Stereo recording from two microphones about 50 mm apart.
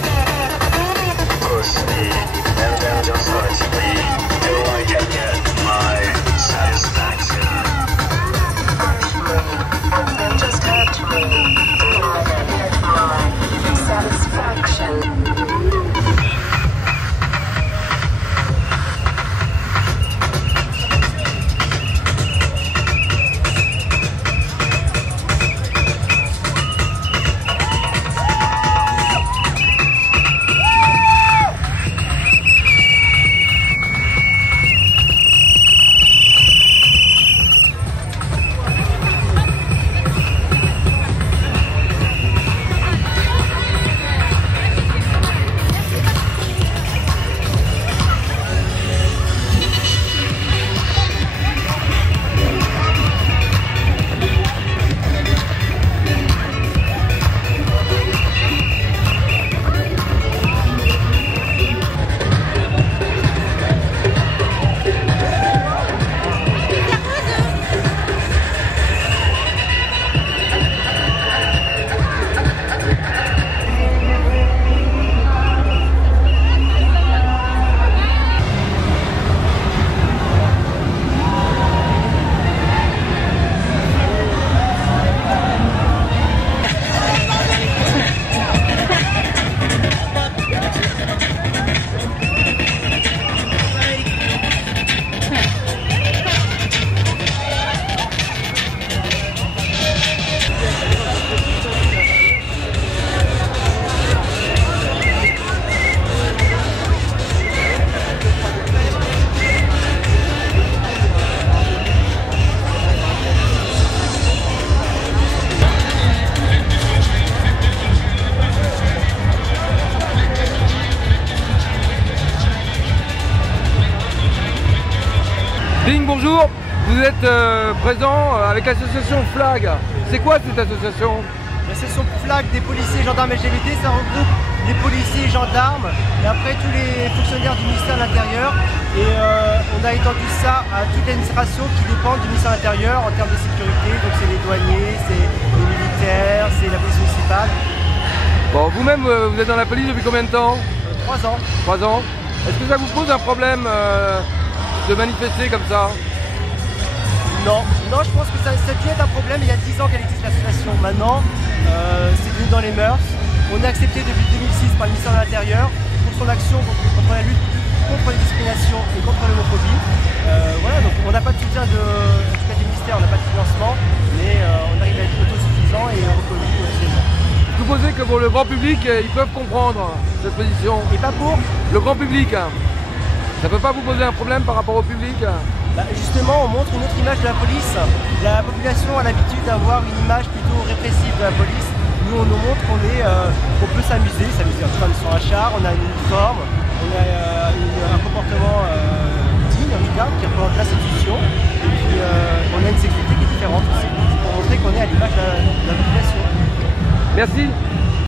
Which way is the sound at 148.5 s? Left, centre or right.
Right.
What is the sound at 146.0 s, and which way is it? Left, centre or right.
Speech, centre.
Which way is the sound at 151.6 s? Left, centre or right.
Right.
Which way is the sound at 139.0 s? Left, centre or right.
Centre.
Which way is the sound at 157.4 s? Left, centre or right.
Left.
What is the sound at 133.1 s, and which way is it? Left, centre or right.
Speech, centre.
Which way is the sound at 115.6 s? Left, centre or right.
Centre.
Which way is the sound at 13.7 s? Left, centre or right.
Right.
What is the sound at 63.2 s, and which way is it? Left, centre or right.
Music, right.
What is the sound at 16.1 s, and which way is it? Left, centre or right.
Music, right.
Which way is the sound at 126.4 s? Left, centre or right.
Centre.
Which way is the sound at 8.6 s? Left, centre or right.
Centre.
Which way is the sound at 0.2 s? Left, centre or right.
Centre.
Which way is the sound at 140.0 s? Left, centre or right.
Centre.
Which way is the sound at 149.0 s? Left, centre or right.
Centre.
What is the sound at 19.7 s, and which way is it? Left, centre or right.
Vehicle, right.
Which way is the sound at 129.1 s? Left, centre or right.
Left.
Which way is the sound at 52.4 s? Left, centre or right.
Right.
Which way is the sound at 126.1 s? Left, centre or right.
Right.